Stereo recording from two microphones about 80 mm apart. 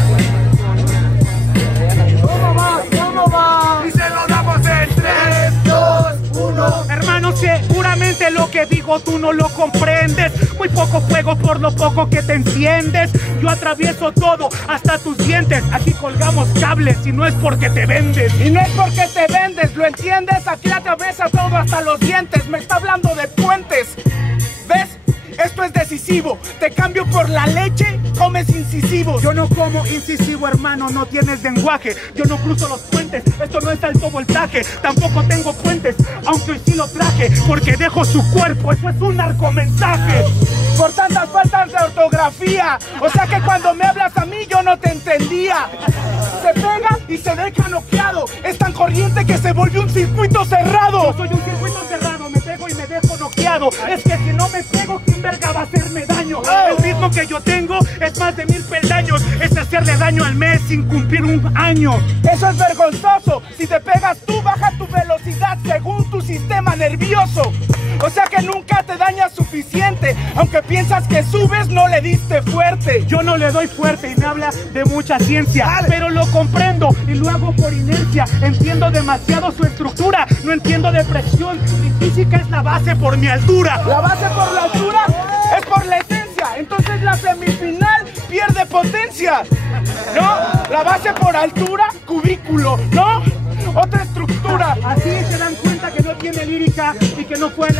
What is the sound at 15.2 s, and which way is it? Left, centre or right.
Speech, centre.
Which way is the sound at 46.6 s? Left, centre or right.
Centre.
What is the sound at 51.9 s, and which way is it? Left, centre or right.
Music, right.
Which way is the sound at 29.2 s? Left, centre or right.
Left.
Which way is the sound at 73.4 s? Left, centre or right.
Centre.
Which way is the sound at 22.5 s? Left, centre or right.
Centre.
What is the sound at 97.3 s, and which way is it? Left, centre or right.
Speech, centre.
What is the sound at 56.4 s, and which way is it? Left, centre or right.
Music, centre.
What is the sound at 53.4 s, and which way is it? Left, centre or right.
Music, centre.